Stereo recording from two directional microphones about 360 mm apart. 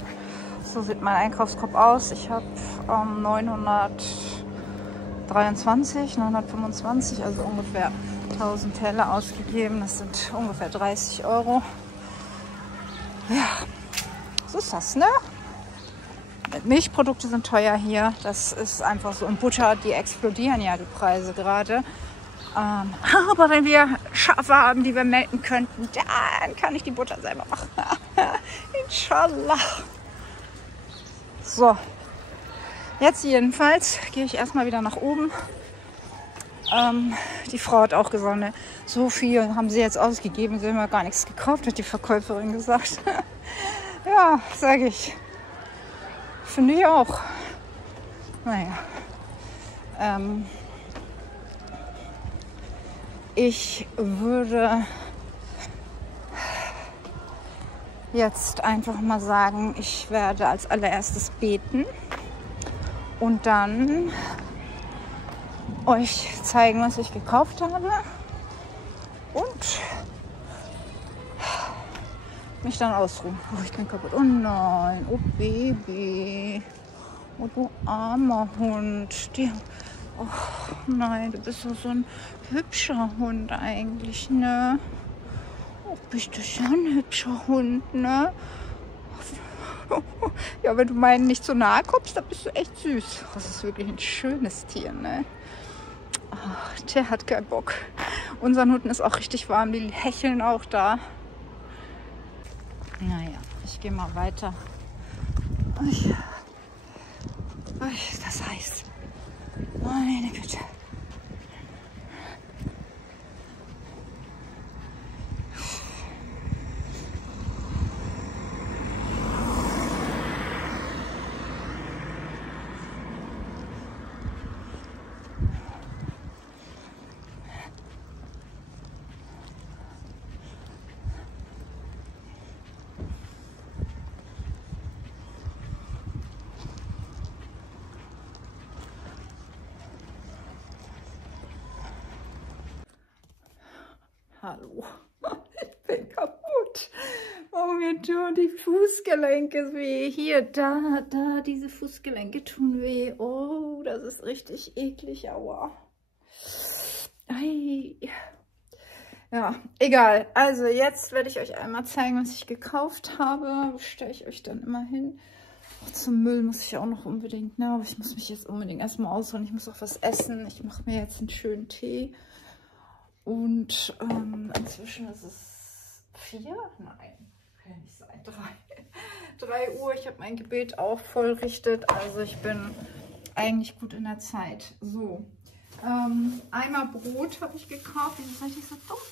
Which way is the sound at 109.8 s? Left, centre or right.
Centre.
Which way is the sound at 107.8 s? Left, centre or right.
Centre.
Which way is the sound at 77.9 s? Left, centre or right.
Centre.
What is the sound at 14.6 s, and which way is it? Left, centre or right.
Speech, centre.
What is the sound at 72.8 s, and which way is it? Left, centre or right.
Speech, centre.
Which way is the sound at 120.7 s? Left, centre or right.
Centre.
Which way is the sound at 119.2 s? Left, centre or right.
Centre.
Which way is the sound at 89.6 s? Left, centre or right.
Centre.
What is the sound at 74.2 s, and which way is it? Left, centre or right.
Speech, centre.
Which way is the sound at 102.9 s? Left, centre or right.
Centre.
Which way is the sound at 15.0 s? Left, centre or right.
Centre.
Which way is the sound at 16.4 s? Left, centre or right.
Centre.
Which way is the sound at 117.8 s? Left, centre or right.
Right.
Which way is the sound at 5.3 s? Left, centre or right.
Centre.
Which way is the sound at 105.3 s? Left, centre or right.
Centre.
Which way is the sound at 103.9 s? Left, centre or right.
Centre.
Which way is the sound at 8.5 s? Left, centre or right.
Centre.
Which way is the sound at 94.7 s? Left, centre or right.
Centre.